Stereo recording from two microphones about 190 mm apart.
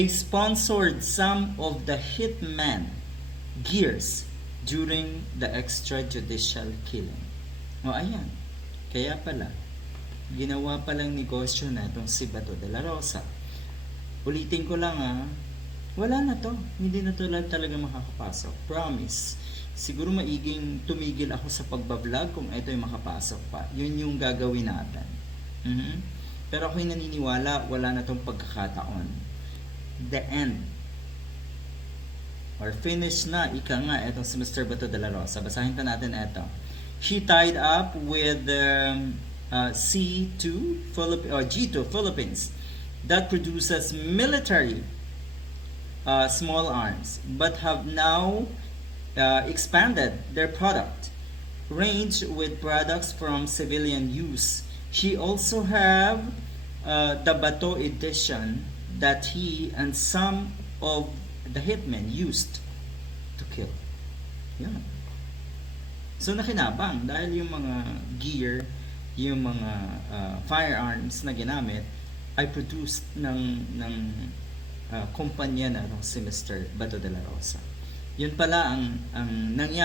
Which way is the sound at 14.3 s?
15° right (ahead or behind).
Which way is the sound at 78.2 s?
20° right (ahead or behind).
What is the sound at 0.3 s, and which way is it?
Speech, 20° right (ahead or behind).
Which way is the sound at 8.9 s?
25° right (ahead or behind).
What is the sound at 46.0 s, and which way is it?
Speech, 20° right (ahead or behind).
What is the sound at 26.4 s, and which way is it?
A man's voice, 20° right (ahead or behind).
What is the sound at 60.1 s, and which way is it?
A man's voice, 20° right (ahead or behind).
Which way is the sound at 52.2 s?
15° right (ahead or behind).